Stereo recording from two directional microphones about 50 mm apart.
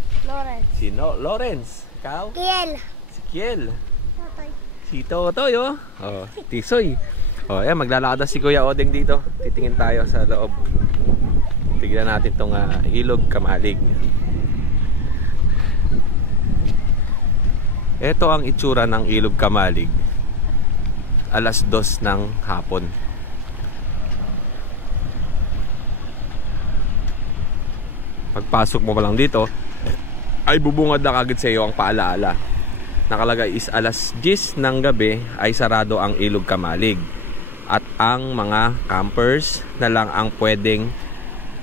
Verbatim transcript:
Lawrence. Sino? Lawrence. Ikaw? Kiel. Si Kiel. Totoy. Si Totoy, oh. Oh, Tisoy. Oh, ayan, maglalakad si Kuya Odeng dito. Titingin tayo sa loob. Tignan natin tong uh, Ilog Kamalig. Ito ang itsura ng Ilog Kamalig. Alas dos ng hapon. Pagpasok mo pa lang dito, ay bubungad na kagad sa iyo ang paalaala. Nakalagay is alas diyes ng gabi ay sarado ang Ilog Kamalig. At ang mga campers na lang ang pwedeng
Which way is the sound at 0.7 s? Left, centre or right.
Left.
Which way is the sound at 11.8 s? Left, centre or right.
Right.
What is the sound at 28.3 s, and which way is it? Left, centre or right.
Speech, left.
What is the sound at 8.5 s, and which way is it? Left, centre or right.
Speech, right.